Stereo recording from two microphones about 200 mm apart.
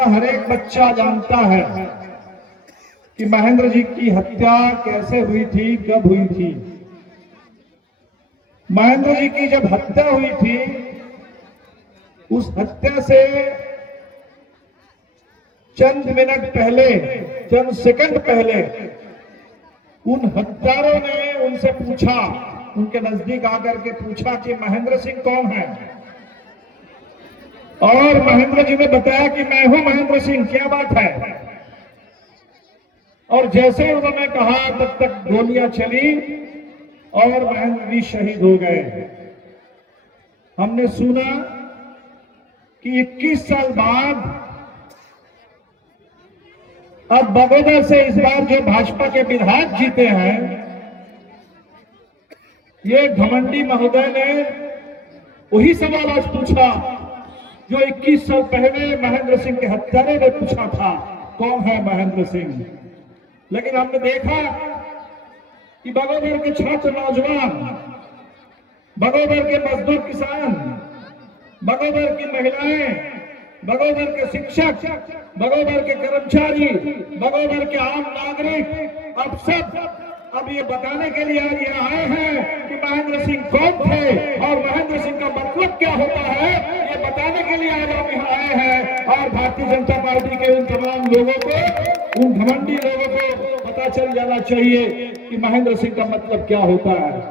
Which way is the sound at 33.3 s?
50° right (ahead or behind).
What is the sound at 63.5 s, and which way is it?
A man's voice, 55° right (ahead or behind).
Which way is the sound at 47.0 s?
50° right (ahead or behind).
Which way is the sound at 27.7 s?
50° right (ahead or behind).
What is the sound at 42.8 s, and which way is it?
A man's voice, 50° right (ahead or behind).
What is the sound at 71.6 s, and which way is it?
A man's voice, 55° right (ahead or behind).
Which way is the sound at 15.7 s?
50° right (ahead or behind).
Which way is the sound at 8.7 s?
50° right (ahead or behind).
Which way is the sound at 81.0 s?
50° right (ahead or behind).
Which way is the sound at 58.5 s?
55° right (ahead or behind).